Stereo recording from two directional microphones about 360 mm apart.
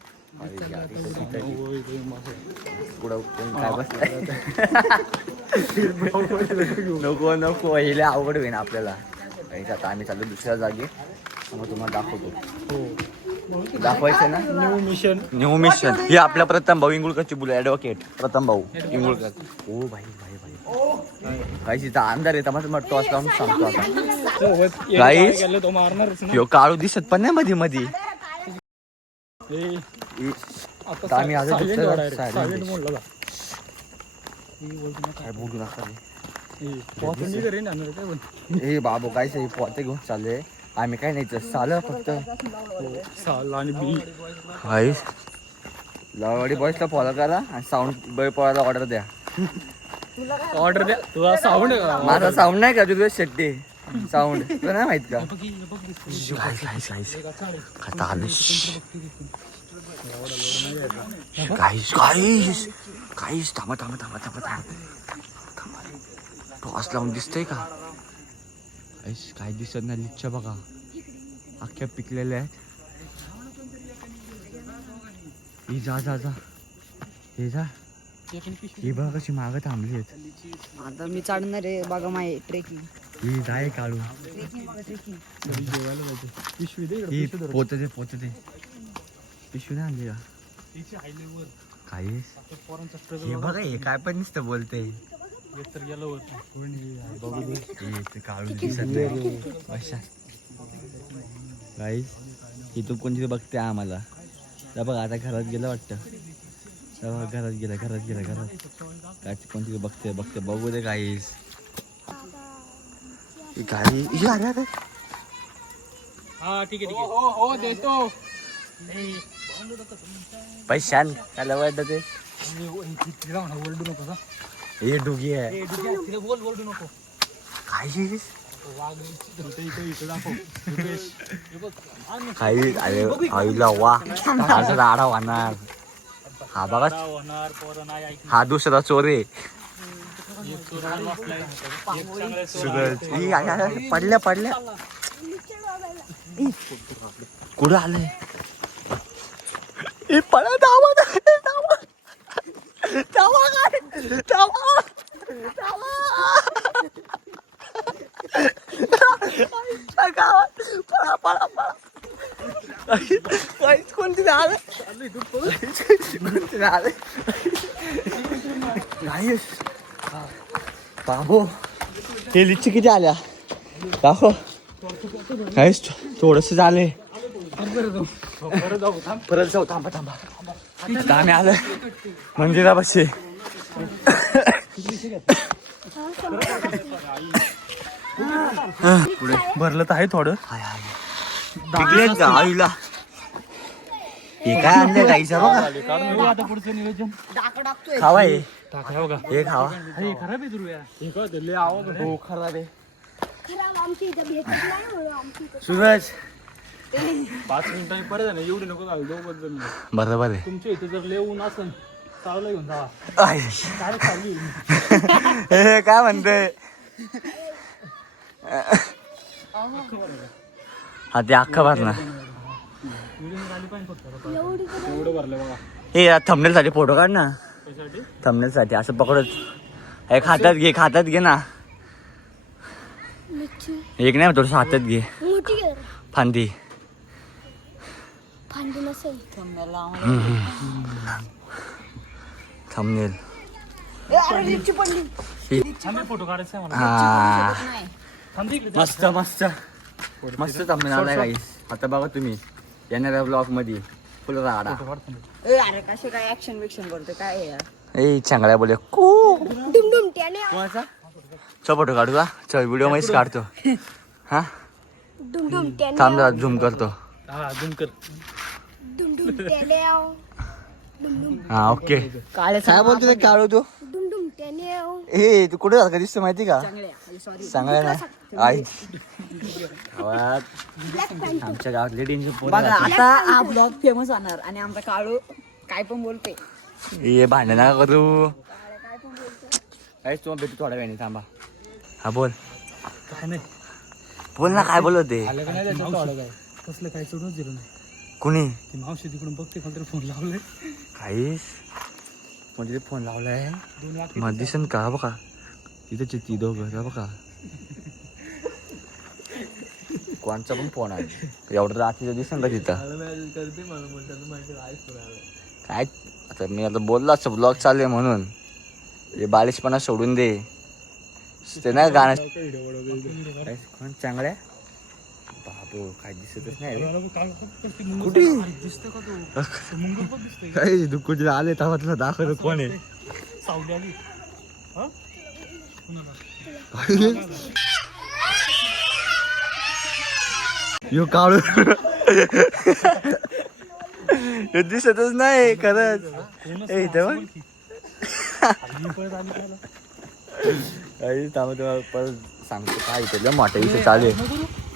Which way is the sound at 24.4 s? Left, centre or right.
Left.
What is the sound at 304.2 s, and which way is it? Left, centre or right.
Speech, centre.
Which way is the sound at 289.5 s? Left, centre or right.
Centre.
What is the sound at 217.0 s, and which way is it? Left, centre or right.
Speech, right.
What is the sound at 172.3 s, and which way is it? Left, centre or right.
Speech, right.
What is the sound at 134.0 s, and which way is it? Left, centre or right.
Speech, centre.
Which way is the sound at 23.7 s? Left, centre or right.
Centre.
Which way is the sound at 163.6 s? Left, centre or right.
Right.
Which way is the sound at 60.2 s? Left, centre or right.
Centre.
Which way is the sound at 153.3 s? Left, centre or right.
Right.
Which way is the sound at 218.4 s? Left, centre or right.
Centre.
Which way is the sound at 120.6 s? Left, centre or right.
Centre.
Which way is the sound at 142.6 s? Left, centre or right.
Centre.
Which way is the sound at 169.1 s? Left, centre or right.
Centre.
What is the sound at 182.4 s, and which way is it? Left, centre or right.
Speech, centre.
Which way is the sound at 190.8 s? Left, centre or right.
Centre.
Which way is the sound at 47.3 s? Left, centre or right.
Centre.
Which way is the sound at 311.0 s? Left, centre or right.
Left.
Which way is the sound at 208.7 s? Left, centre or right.
Centre.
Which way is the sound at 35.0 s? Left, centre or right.
Centre.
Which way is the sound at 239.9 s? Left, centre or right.
Centre.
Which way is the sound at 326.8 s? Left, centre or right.
Left.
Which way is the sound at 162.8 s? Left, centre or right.
Centre.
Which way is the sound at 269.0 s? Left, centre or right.
Right.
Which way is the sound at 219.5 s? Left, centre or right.
Right.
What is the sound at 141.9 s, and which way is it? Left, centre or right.
Speech, centre.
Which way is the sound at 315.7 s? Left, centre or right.
Centre.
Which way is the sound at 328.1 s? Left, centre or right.
Centre.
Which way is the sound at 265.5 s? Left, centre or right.
Centre.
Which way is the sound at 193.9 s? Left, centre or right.
Right.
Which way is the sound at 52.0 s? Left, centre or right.
Centre.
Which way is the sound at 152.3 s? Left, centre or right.
Centre.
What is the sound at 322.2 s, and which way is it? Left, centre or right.
Speech, left.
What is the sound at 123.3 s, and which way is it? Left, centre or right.
Speech, centre.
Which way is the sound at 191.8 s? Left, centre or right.
Centre.